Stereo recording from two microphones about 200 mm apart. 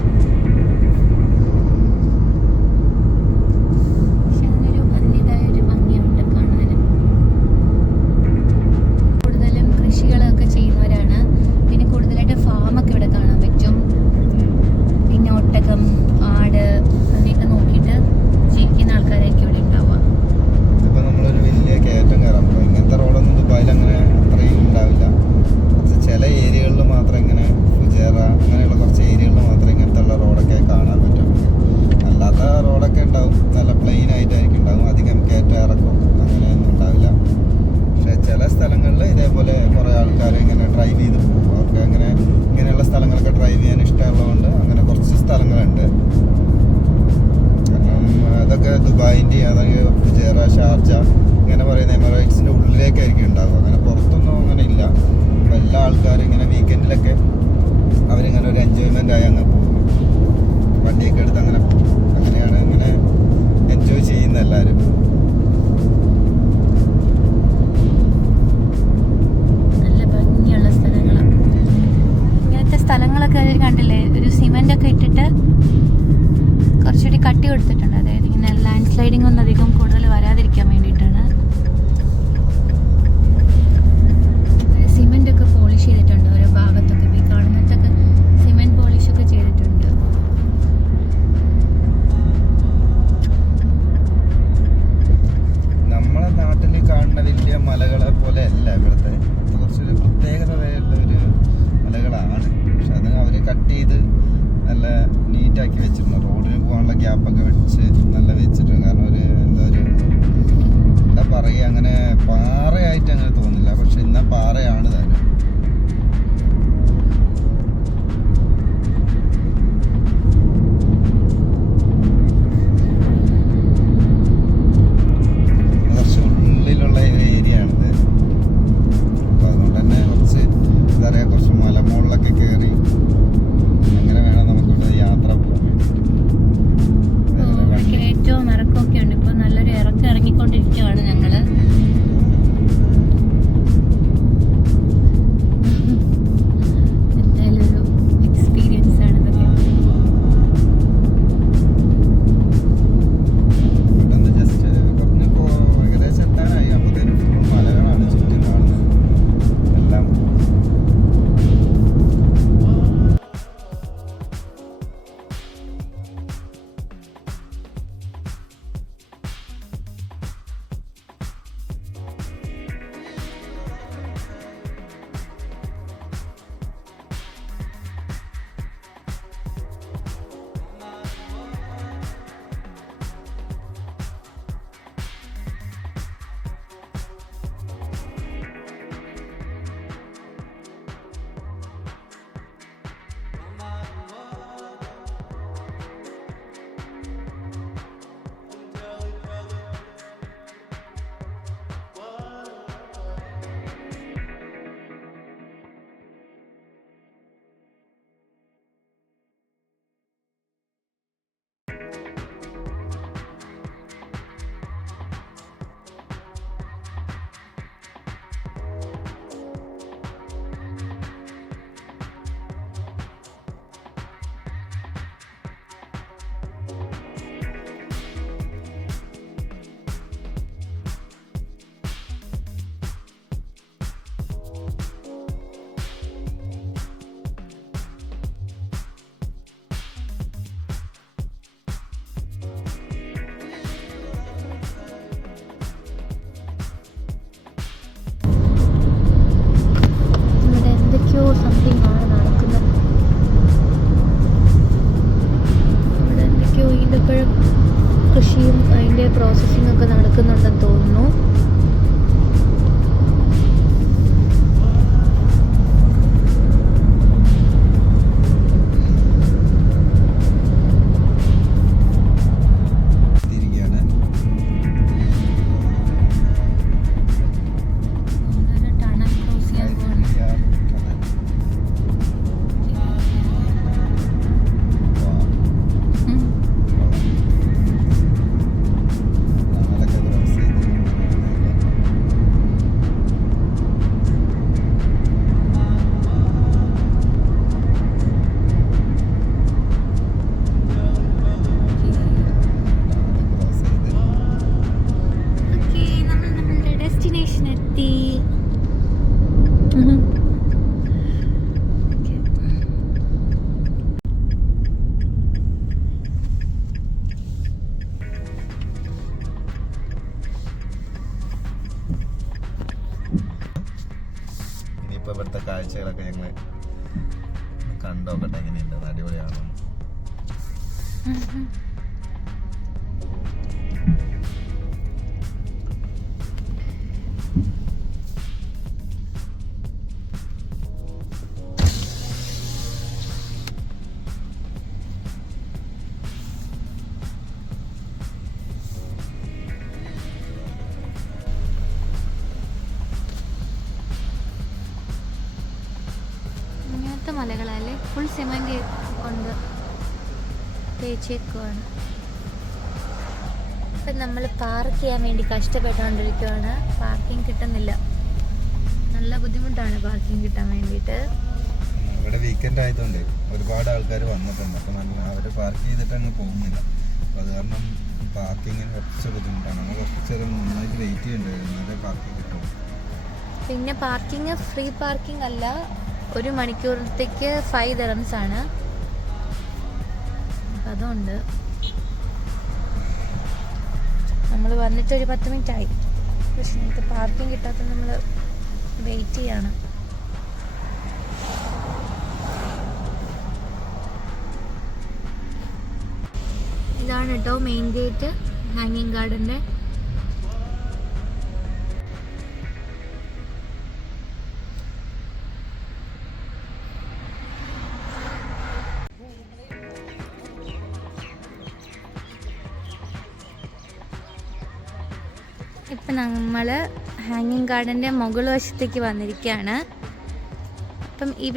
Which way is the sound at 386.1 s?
5° right (ahead or behind).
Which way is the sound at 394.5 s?
20° right (ahead or behind).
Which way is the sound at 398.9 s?
15° right (ahead or behind).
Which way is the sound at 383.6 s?
10° right (ahead or behind).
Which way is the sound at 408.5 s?
15° right (ahead or behind).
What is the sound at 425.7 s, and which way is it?
A woman's voice, centre (ahead or behind).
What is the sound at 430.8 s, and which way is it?
Music, centre (ahead or behind).